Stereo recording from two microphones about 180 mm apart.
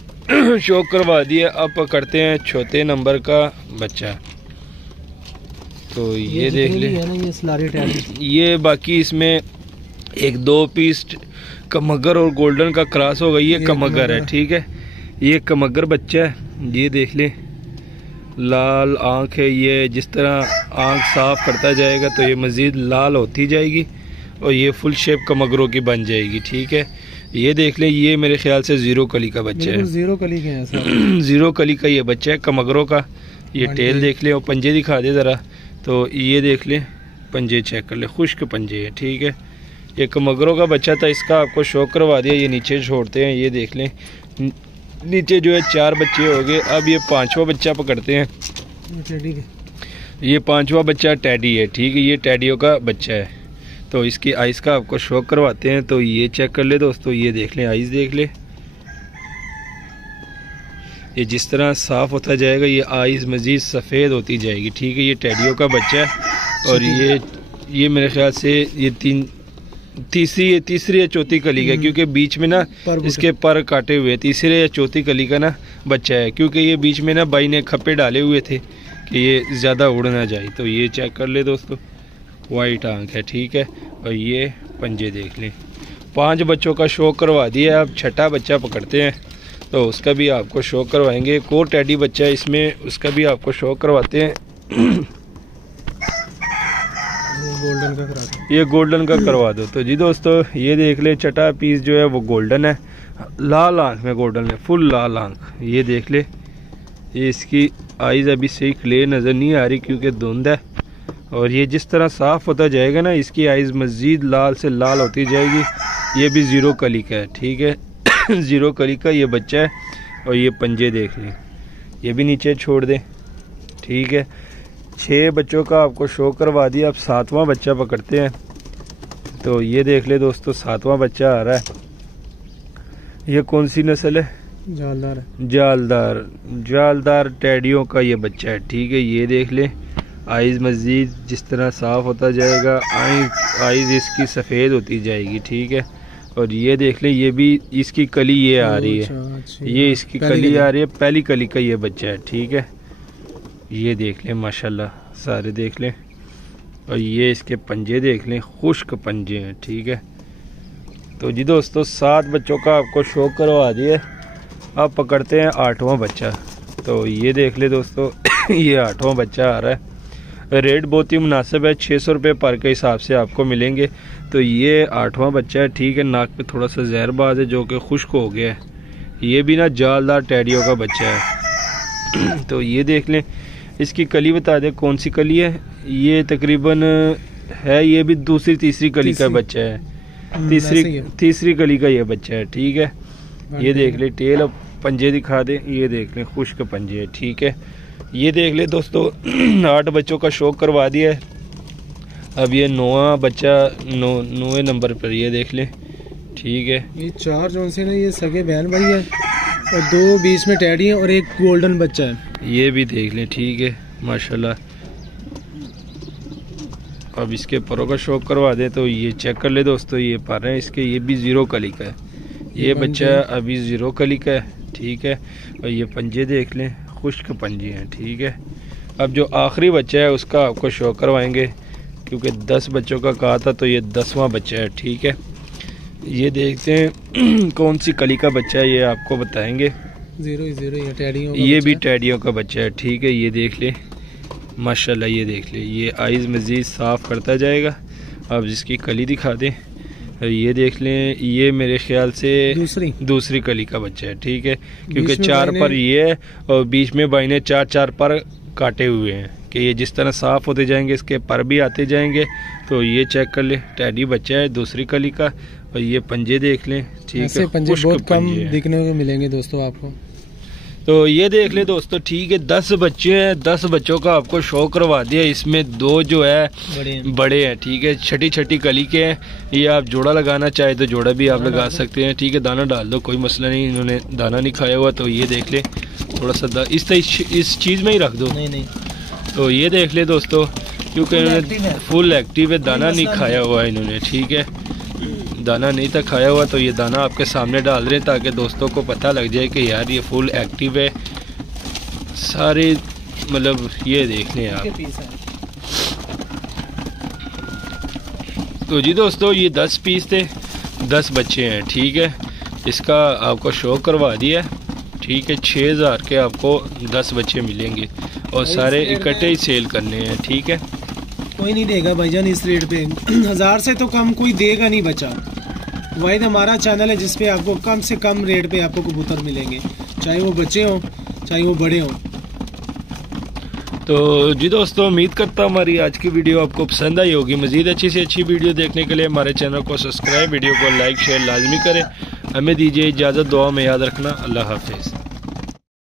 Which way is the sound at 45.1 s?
Centre (ahead or behind).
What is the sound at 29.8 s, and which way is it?
Speech, 60° left (ahead or behind).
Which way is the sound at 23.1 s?
10° right (ahead or behind).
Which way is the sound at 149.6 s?
5° left (ahead or behind).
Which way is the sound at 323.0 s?
75° left (ahead or behind).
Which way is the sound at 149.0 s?
90° left.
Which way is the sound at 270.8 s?
Centre (ahead or behind).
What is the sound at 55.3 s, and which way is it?
Speech, 15° right (ahead or behind).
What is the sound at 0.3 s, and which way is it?
Speech, 5° left (ahead or behind).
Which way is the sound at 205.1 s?
5° left (ahead or behind).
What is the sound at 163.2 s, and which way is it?
Speech, 25° left (ahead or behind).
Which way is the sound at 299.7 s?
5° right (ahead or behind).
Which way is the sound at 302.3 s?
5° right (ahead or behind).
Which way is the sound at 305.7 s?
Centre (ahead or behind).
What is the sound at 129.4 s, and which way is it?
Speech, 10° left (ahead or behind).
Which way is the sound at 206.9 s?
75° left (ahead or behind).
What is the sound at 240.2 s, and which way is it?
Speech, 75° left (ahead or behind).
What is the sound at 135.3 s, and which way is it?
Speech, 15° left (ahead or behind).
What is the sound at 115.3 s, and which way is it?
Speech, 5° left (ahead or behind).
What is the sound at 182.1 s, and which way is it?
Speech, centre (ahead or behind).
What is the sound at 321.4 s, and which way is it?
Speech, 60° left (ahead or behind).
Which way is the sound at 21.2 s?
10° right (ahead or behind).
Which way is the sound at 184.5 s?
Centre (ahead or behind).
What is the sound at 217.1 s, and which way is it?
Speech, centre (ahead or behind).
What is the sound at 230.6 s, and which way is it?
Speech, centre (ahead or behind).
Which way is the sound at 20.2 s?
10° right (ahead or behind).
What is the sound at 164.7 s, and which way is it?
Speech, 10° left (ahead or behind).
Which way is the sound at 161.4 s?
5° left (ahead or behind).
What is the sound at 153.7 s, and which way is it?
Speech, 5° left (ahead or behind).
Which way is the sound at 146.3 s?
5° left (ahead or behind).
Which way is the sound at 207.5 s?
70° left (ahead or behind).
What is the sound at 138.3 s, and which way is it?
Speech, centre (ahead or behind).